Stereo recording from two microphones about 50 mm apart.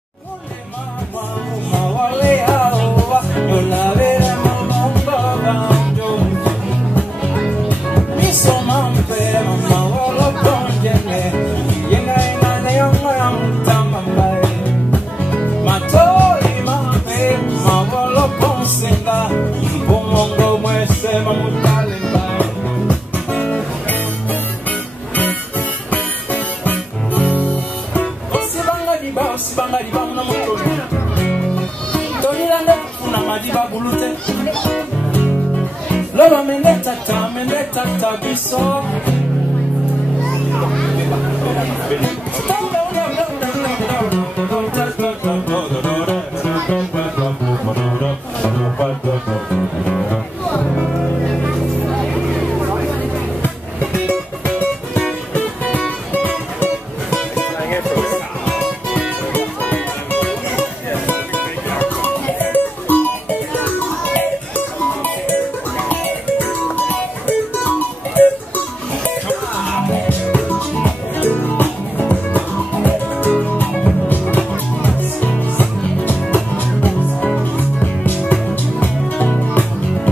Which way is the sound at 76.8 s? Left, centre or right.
Left.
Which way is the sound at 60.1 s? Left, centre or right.
Left.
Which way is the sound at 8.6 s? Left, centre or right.
Left.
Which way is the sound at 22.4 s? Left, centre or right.
Left.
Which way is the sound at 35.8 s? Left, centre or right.
Left.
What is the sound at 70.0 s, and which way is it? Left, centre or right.
Music, left.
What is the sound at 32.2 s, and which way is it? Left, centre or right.
Music, left.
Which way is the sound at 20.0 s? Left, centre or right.
Left.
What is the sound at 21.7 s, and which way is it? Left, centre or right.
Music, centre.